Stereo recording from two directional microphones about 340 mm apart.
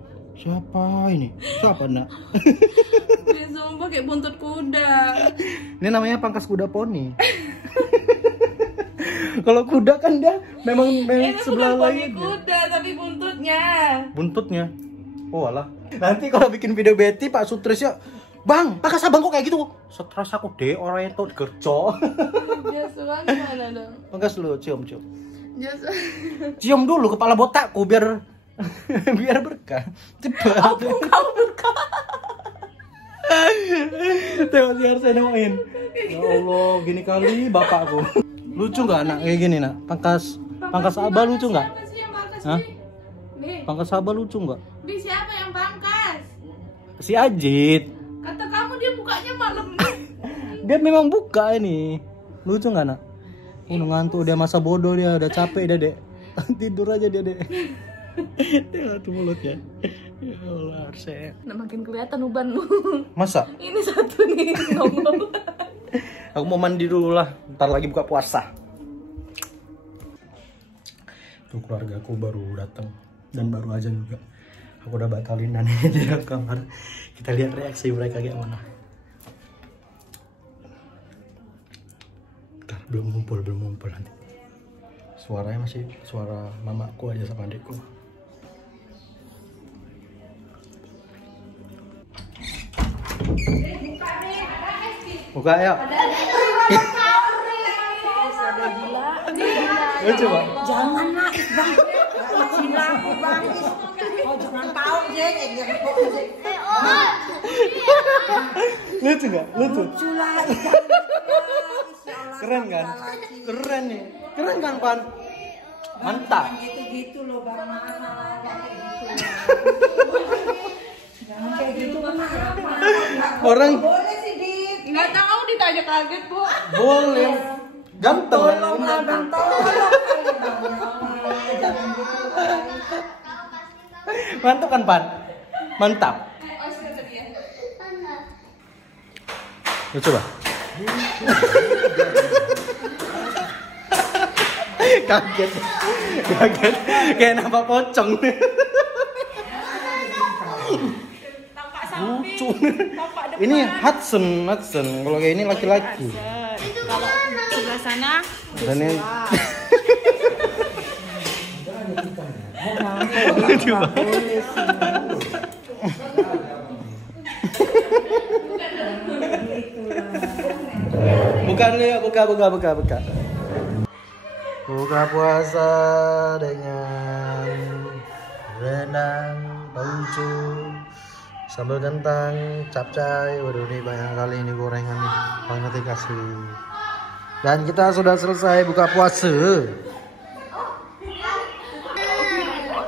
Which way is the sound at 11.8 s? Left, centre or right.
Right.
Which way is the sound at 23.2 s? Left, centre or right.
Centre.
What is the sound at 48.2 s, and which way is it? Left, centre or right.
Music, centre.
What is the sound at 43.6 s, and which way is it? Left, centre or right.
A woman's voice, centre.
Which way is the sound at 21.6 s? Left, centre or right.
Centre.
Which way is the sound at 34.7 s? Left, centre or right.
Left.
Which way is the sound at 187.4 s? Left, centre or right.
Centre.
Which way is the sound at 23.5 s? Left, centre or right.
Centre.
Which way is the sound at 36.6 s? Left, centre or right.
Centre.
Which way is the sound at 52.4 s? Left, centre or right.
Centre.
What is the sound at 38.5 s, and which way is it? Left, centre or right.
A woman's voice, centre.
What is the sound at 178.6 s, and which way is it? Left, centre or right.
Speech, centre.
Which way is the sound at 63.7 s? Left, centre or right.
Centre.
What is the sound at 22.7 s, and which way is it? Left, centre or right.
A woman's voice, right.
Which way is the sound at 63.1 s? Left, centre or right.
Centre.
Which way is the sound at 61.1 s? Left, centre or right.
Centre.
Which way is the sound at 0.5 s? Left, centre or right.
Left.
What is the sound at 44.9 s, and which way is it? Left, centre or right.
Speech, centre.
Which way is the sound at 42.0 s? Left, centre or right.
Centre.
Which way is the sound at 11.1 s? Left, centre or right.
Centre.